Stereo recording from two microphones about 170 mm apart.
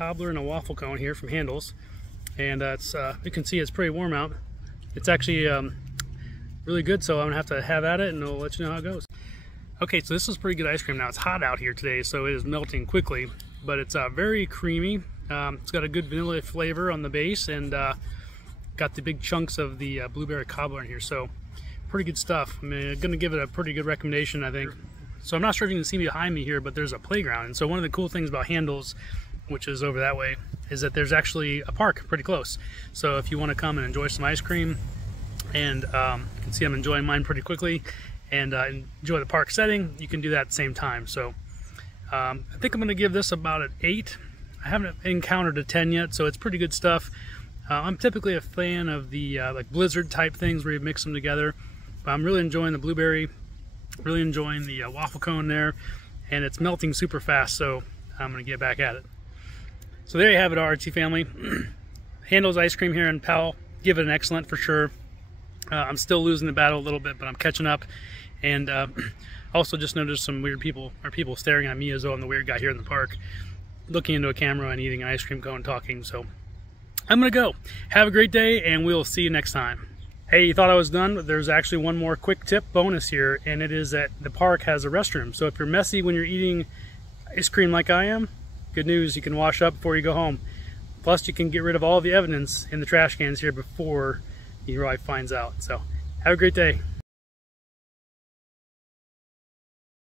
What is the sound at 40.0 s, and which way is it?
Speech, 5° left (ahead or behind).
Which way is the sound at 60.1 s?
Centre (ahead or behind).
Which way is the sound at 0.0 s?
Centre (ahead or behind).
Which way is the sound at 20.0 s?
Centre (ahead or behind).